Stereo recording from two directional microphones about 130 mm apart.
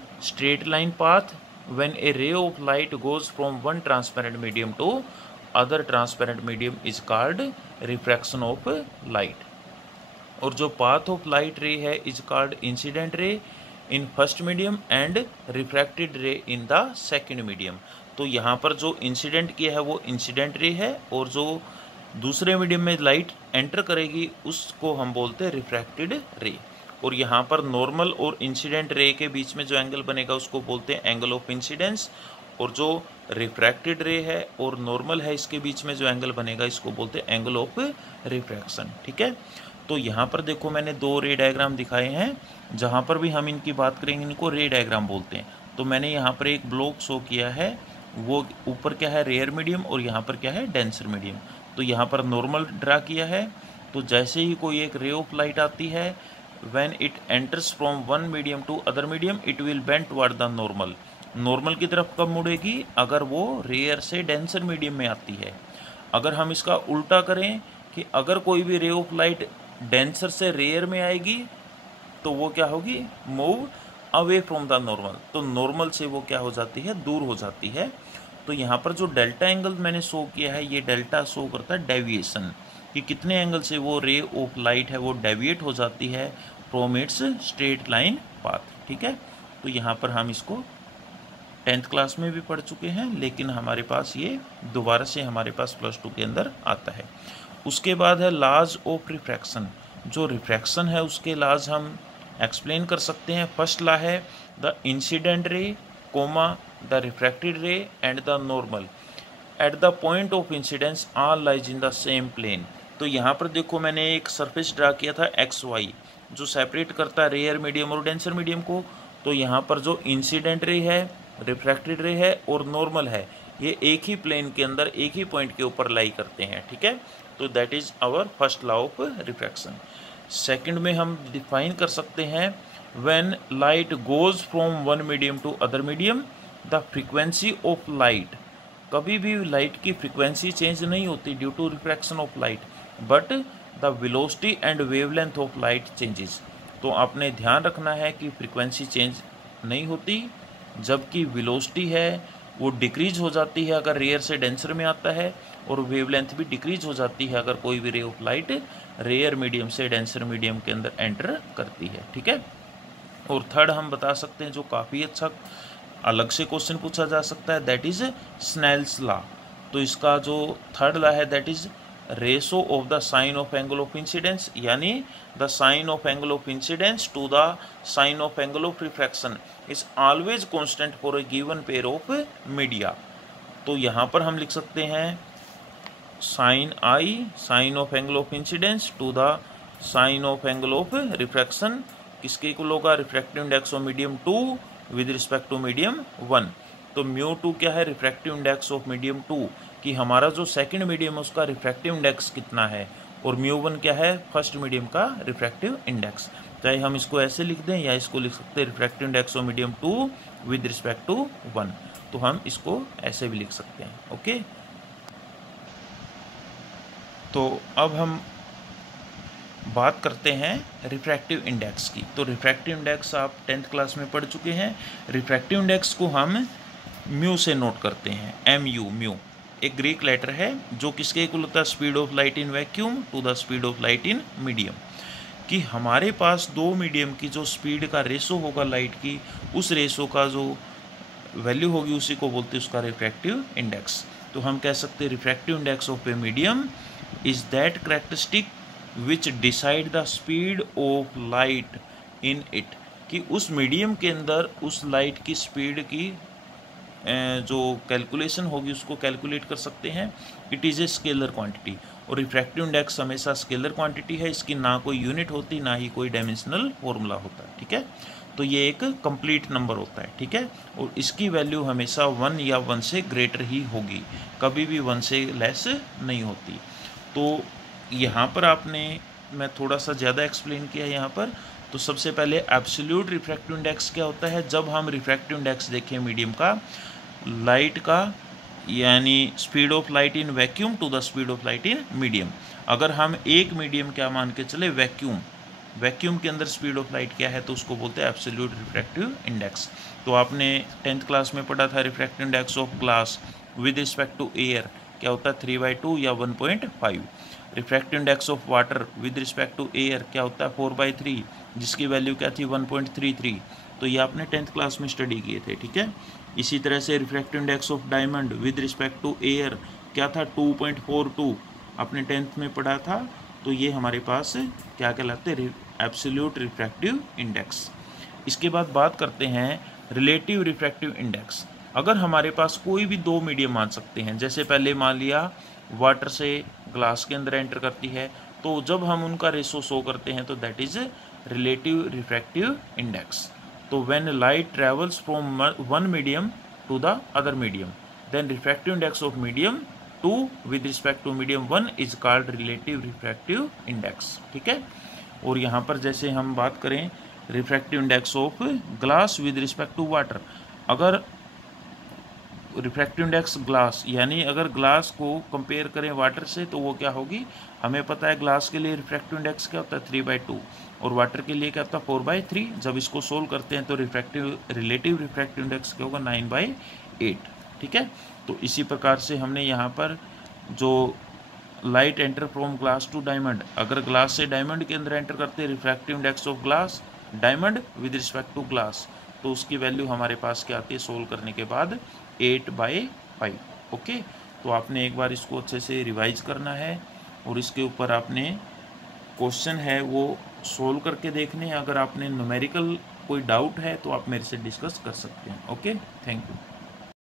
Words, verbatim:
Straight line path, when a ray of light goes from one transparent medium to other transparent medium is called refraction of light. और जो path of light ray है is called incident ray in first medium and refracted ray in the second medium. तो यहाँ पर जो incident किया है वो इंसिडेंट रे है और जो दूसरे मीडियम में लाइट एंटर करेगी उसको हम बोलते हैं रिफ्रैक्टेड रे. और यहाँ पर नॉर्मल और इंसिडेंट रे के बीच में जो एंगल बनेगा उसको बोलते हैं एंगल ऑफ इंसिडेंस. और जो रिफ्रैक्टेड रे है और नॉर्मल है इसके बीच में जो एंगल बनेगा इसको बोलते हैं एंगल ऑफ रिफ्रैक्शन. ठीक है, तो यहाँ पर देखो मैंने दो रे डायग्राम दिखाए हैं. जहाँ पर भी हम इनकी बात करेंगे इनको रे डायग्राम बोलते हैं. तो मैंने यहाँ पर एक ब्लॉक शो किया है, वो ऊपर क्या है रेयर मीडियम और यहाँ पर क्या है डेंसर मीडियम. तो यहाँ पर नॉर्मल ड्रा किया है. तो जैसे ही कोई एक रे ऑफ लाइट आती है, when it enters from one medium to other medium it will bend toward the normal. Normal की तरफ कब मुड़ेगी? अगर वो रेयर से डेंसर मीडियम में आती है. अगर हम इसका उल्टा करें कि अगर कोई भी रे ऑफ लाइट डेंसर से रेयर में आएगी तो वो क्या होगी? Move away from the normal. तो नॉर्मल से वो क्या हो जाती है? दूर हो जाती है. तो यहाँ पर जो डेल्टा एंगल मैंने शो किया है, ये डेल्टा शो करता है डेविएशन, कि कितने एंगल से वो रे ऑफ लाइट है वो डेविएट हो जाती है from its straight line path. ठीक है, तो यहाँ पर हम इसको टेंथ क्लास में भी पढ़ चुके हैं, लेकिन हमारे पास ये दोबारा से हमारे पास प्लस टू के अंदर आता है. उसके बाद है लॉज ऑफ रिफ्रैक्शन. जो रिफ्रैक्शन है उसके लॉज हम एक्सप्लेन कर सकते हैं. फर्स्ट लॉ है the incident ray coma the refracted रे and the normal at the point of incidence all lies in the same plane. तो यहाँ पर देखो मैंने एक सरफेस ड्रा किया था एक्स वाई जो सेपरेट करता है रेयर मीडियम और डेंसर मीडियम को. तो यहाँ पर जो इंसिडेंट रे है, रिफ्रैक्टेड रे है और नॉर्मल है, ये एक ही प्लेन के अंदर एक ही पॉइंट के ऊपर लाई करते हैं. ठीक है, तो that is our first law of refraction. Second में हम डिफाइन कर सकते हैं when light goes from one medium to other medium the frequency of light. कभी भी लाइट की फ्रीक्वेंसी चेंज नहीं होती due to refraction of light, but the velocity and wavelength of light changes. तो आपने ध्यान रखना है कि फ्रीक्वेंसी चेंज नहीं होती, जबकि वेलोसिटी है वो डिक्रीज हो जाती है अगर रेयर से डेंसर में आता है, और वेवलेंथ भी डिक्रीज हो जाती है अगर कोई भी ray of light rare medium से डेंसर मीडियम के अंदर एंटर करती है. ठीक है, और थर्ड हम बता सकते हैं जो काफ़ी अच्छा अलग से क्वेश्चन पूछा जा सकता है, दैट इज स्नेल्स लॉ. तो इसका जो थर्ड लॉ है that is ratio of the sign of angle of incidence, यानी the sign of angle of incidence to the sign of angle of refraction is always constant for a given pair of media. तो यहाँ पर हम लिख सकते हैं sign I sign of angle of incidence to the sign of angle of refraction किसके equal होगा? Refractive index of medium to with respect to medium one. तो म्यू टू क्या है? Refractive index of medium to, कि हमारा जो second medium है उसका रिफ्रैक्टिव इंडेक्स कितना है, और म्यू वन क्या है? फर्स्ट मीडियम का रिफ्रैक्टिव इंडेक्स. चाहे हम इसको ऐसे लिख दें या इसको लिख सकते हैं refractive index of medium to with respect to one. तो हम इसको ऐसे भी लिख सकते हैं. ओके, तो अब हम बात करते हैं रिफ्रैक्टिव इंडेक्स की। तो रिफ्रैक्टिव इंडेक्स आप टेंथ क्लास में पढ़ चुके हैं। रिफ्रैक्टिव इंडेक्स को हम म्यू से नोट करते हैं, एम यू, म्यू एक ग्रीक लेटर है जो किसके इक्वल होता है, speed of light in vacuum to the speed of light in medium. कि हमारे पास दो मीडियम की जो स्पीड का रेशो होगा लाइट की, उस रेशो का जो वैल्यू होगी उसी को बोलते हैं उसका रिफ्रैक्टिव इंडेक्स। तो हम कह सकते हैं refractive index of a medium is that characteristic which decide the speed of light in it. कि उस मीडियम के अंदर उस लाइट की स्पीड की जो कैलकुलेशन होगी उसको कैलकुलेट कर सकते हैं। It is a scalar quantity, और रिफ्रैक्टिव इंडेक्स हमेशा स्केलर क्वांटिटी है, इसकी ना कोई यूनिट होती ना ही कोई डायमेंशनल फॉर्मूला होता है। ठीक है, तो ये एक कंप्लीट नंबर होता है। ठीक है, और इसकी वैल्यू हमेशा वन या वन से ग्रेटर ही होगी, कभी भी वन से लेस नहीं होती। तो यहाँ पर आपने मैं थोड़ा सा ज़्यादा एक्सप्लेन किया यहाँ पर। तो सबसे पहले एब्सोल्यूट रिफ्रैक्टिव इंडेक्स क्या होता है, जब हम रिफ्रैक्टिव इंडेक्स देखें मीडियम का, लाइट का, यानी speed of light in vacuum to the speed of light in medium. अगर हम एक मीडियम क्या मान के चले, वैक्यूम, वैक्यूम के अंदर स्पीड ऑफ लाइट क्या है, तो उसको बोलते हैं एब्सोल्यूट रिफ्रैक्टिव इंडेक्स। तो आपने टेंथ क्लास में पढ़ा था refractive index of glass with respect to air क्या होता है, थ्री बाई टू या one point five. Refractive index of water with respect to air क्या होता है, फोर बाई थ्री, जिसकी वैल्यू क्या थी, वन पॉइंट थ्री थ्री। तो ये आपने टेंथ क्लास में स्टडी किए थे। ठीक है, इसी तरह से refractive index of diamond with respect to air क्या था, टू पॉइंट फोर टू, आपने टेंथ में पढ़ा था। तो ये हमारे पास क्या कहलाते हैं, एब्सोल्यूट रिफ्रैक्टिव इंडेक्स। इसके बाद बात करते हैं रिलेटिव रिफ्रैक्टिव इंडेक्स। अगर हमारे पास कोई भी दो मीडियम मान सकते हैं, जैसे पहले मान लिया वाटर से ग्लास के अंदर एंटर करती है, तो जब हम उनका रेशो शो करते हैं तो that is relative refractive index. तो when light travels from one medium to the other medium, then refractive index of medium to with respect to medium one is called relative refractive index. ठीक है, और यहाँ पर जैसे हम बात करें refractive index of glass with respect to water, अगर रिफ्रैक्टिव इंडेक्स ग्लास यानी अगर ग्लास को कंपेयर करें वाटर से तो वो क्या होगी, हमें पता है ग्लास के लिए रिफ्रैक्टिव इंडेक्स क्या होता है, थ्री बाई टू, और वाटर के लिए क्या होता है, फोर बाई थ्री। जब इसको सोल्व करते हैं तो रिफ्रैक्टिव रिलेटिव रिफ्रैक्टिव इंडेक्स क्या होगा, नाइन बाई एट। ठीक है, तो इसी प्रकार से हमने यहाँ पर जो light enter from glass to diamond, अगर ग्लास से डायमंड के अंदर एंटर करते हैं refractive index of glass diamond with respect to glass, तो उसकी वैल्यू हमारे पास क्या आती है सोल्व करने के बाद, एट बाई फाइव। ओके, तो आपने एक बार इसको अच्छे से रिवाइज करना है और इसके ऊपर आपने क्वेश्चन है वो सोल्व करके देखने हैं। अगर आपने न्यूमेरिकल कोई डाउट है तो आप मेरे से डिस्कस कर सकते हैं। Okay, thank you.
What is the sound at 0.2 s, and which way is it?
Speech, 10° right (ahead or behind).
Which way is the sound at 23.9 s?
5° right (ahead or behind).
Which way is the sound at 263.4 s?
Centre (ahead or behind).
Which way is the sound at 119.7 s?
15° right (ahead or behind).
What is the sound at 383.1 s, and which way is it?
Speech, 10° right (ahead or behind).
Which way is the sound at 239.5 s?
Centre (ahead or behind).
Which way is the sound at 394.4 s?
10° right (ahead or behind).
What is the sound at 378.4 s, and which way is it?
Speech, 10° right (ahead or behind).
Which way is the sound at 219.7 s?
5° right (ahead or behind).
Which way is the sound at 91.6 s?
5° right (ahead or behind).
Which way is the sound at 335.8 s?
10° right (ahead or behind).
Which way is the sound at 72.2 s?
15° right (ahead or behind).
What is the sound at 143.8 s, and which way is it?
A man's voice, 10° right (ahead or behind).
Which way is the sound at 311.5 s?
Centre (ahead or behind).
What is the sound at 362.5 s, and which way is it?
Speech, 10° right (ahead or behind).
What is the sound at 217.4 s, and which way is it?
Speech, 5° right (ahead or behind).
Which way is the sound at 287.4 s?
5° right (ahead or behind).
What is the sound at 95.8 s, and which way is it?
Speech, 5° right (ahead or behind).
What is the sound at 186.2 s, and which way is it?
Speech, 10° right (ahead or behind).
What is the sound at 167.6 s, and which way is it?
Speech, 5° right (ahead or behind).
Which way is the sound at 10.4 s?
10° right (ahead or behind).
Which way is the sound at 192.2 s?
15° right (ahead or behind).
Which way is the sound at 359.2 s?
5° right (ahead or behind).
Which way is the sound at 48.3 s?
10° right (ahead or behind).